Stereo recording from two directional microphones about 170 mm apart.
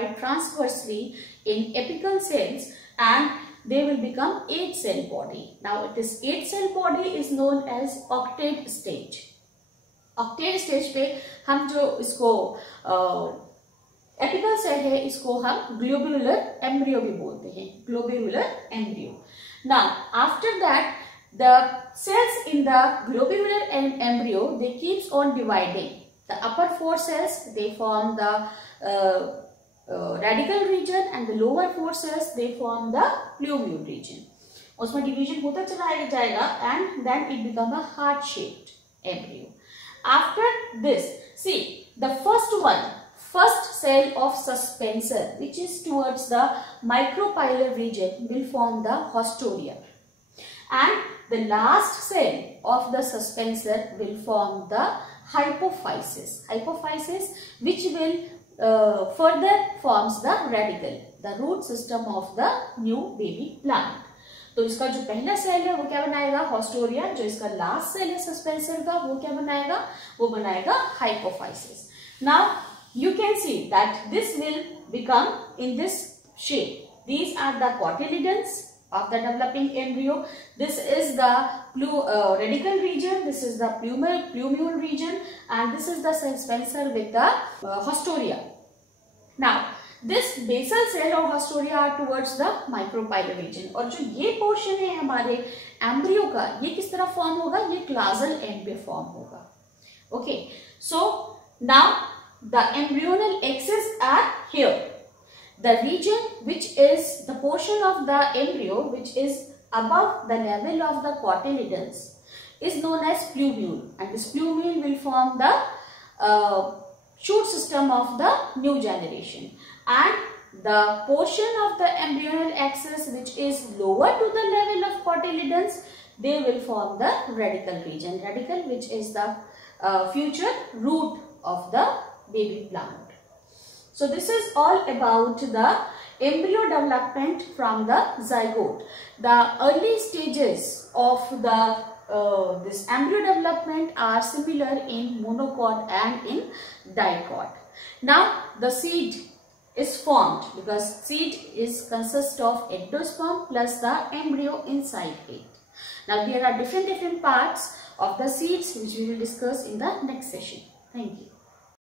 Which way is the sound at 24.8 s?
15° right (ahead or behind).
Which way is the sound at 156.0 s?
15° right (ahead or behind).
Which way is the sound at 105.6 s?
15° right (ahead or behind).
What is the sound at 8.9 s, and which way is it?
A woman's voice, 15° right (ahead or behind).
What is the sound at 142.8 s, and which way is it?
A woman's voice, 15° right (ahead or behind).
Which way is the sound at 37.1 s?
15° right (ahead or behind).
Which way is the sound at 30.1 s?
15° right (ahead or behind).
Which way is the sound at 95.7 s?
15° right (ahead or behind).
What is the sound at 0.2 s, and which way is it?
A woman's voice, 15° right (ahead or behind).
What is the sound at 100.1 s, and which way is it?
A woman's voice, 15° right (ahead or behind).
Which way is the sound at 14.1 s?
20° right (ahead or behind).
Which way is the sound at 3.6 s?
15° right (ahead or behind).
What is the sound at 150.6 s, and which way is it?
A woman's voice, 15° right (ahead or behind).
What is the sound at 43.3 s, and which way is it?
A woman's voice, 20° right (ahead or behind).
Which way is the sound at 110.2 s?
15° right (ahead or behind).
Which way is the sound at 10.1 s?
15° right (ahead or behind).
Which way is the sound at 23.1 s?
20° right (ahead or behind).